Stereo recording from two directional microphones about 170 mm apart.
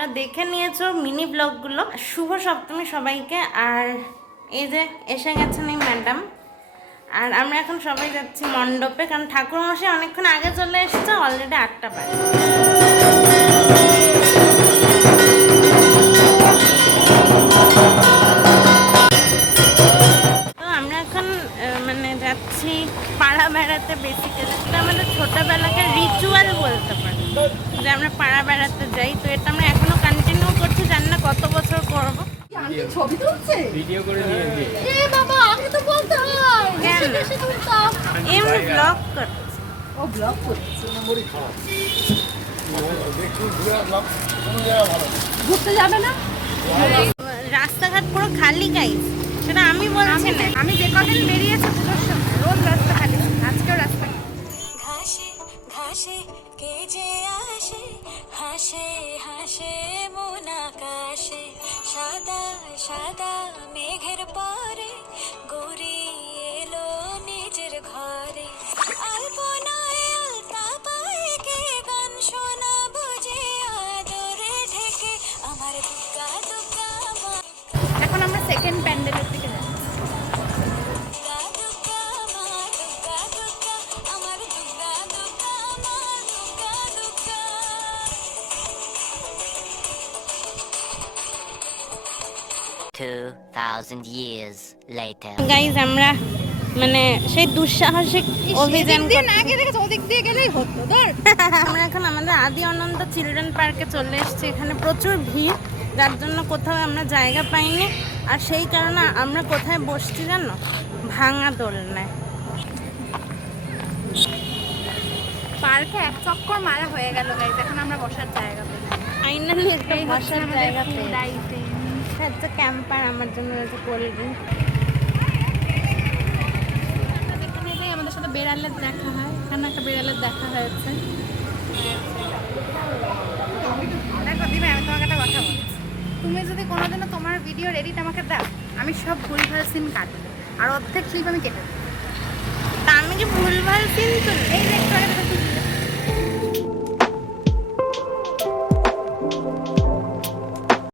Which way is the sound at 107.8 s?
15° left (ahead or behind).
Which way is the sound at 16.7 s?
40° right (ahead or behind).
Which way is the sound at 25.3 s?
5° right (ahead or behind).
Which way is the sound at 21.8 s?
Centre (ahead or behind).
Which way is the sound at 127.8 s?
30° left (ahead or behind).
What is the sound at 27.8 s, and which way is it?
Speech, centre (ahead or behind).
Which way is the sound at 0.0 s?
10° left (ahead or behind).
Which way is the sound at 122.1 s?
25° left (ahead or behind).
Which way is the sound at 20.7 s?
5° right (ahead or behind).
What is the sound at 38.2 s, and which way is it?
Speech, 10° left (ahead or behind).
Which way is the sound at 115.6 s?
25° left (ahead or behind).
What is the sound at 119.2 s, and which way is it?
Speech, 30° left (ahead or behind).